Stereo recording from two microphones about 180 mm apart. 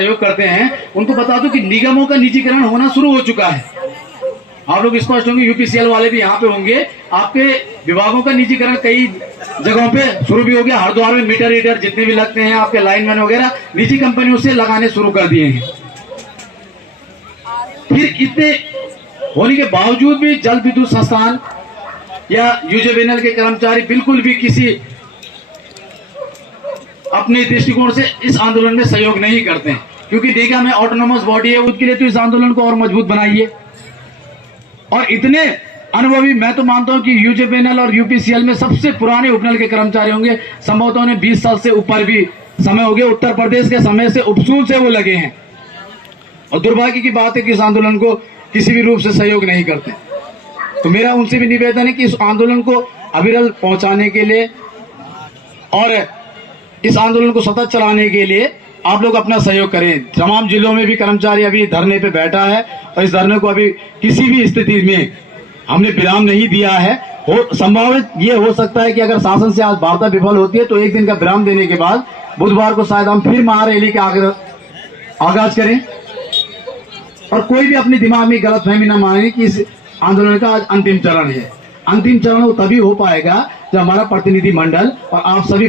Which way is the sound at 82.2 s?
35° left (ahead or behind).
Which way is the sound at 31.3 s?
70° right (ahead or behind).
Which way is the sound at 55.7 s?
55° right (ahead or behind).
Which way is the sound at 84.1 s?
35° left (ahead or behind).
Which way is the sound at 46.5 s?
65° right (ahead or behind).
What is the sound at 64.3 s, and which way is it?
A man's voice, 35° right (ahead or behind).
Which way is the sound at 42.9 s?
70° right (ahead or behind).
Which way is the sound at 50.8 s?
60° right (ahead or behind).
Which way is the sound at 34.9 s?
75° right (ahead or behind).